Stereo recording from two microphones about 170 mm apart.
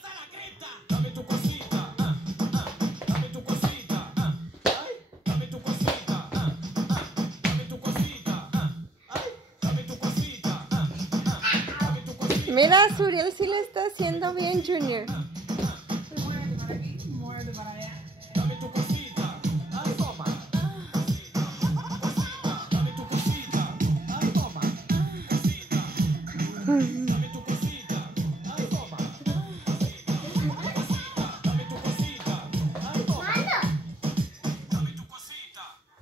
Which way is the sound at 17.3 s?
35° right (ahead or behind).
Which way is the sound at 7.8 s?
30° right (ahead or behind).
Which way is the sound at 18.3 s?
35° right (ahead or behind).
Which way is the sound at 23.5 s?
50° right (ahead or behind).